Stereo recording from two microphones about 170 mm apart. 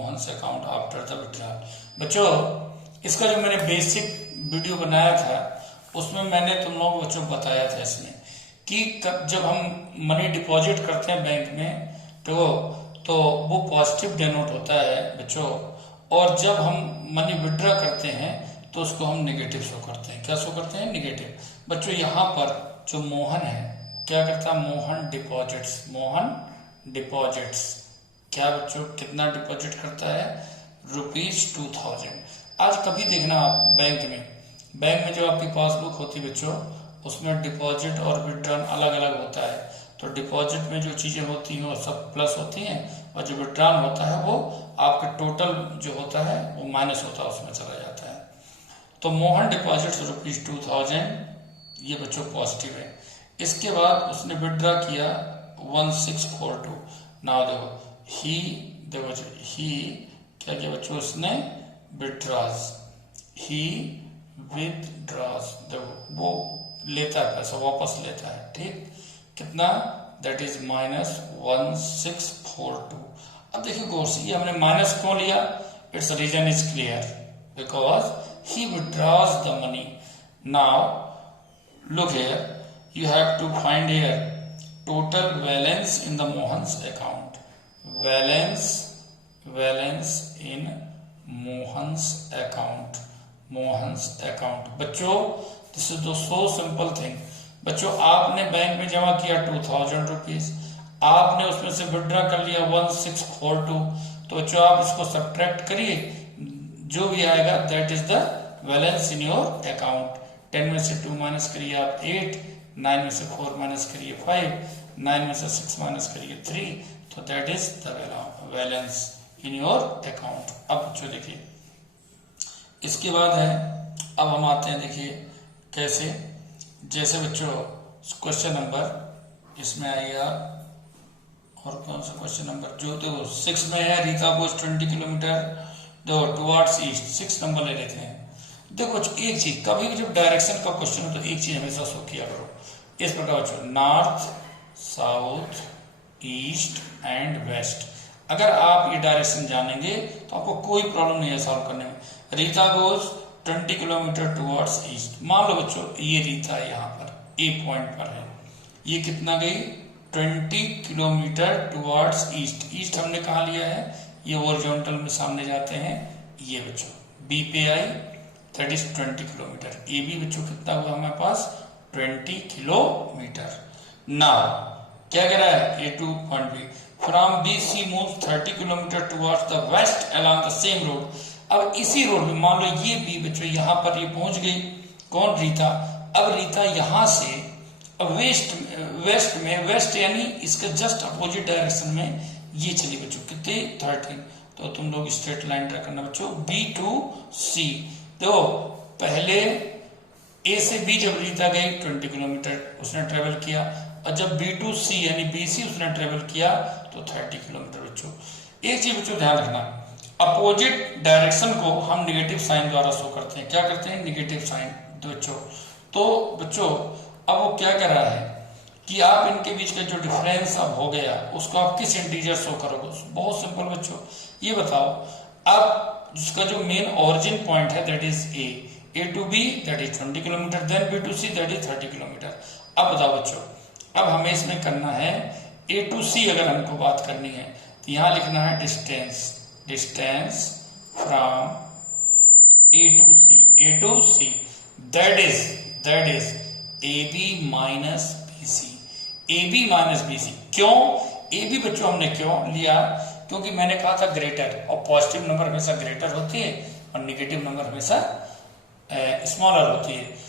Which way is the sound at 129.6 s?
40° left (ahead or behind).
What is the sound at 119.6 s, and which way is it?
A man's voice, 40° left (ahead or behind).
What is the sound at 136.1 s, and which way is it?
A man's voice, 40° left (ahead or behind).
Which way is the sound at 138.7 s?
40° left (ahead or behind).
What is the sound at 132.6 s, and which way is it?
A man's voice, 40° left (ahead or behind).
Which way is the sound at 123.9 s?
40° left (ahead or behind).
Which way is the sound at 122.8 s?
45° left (ahead or behind).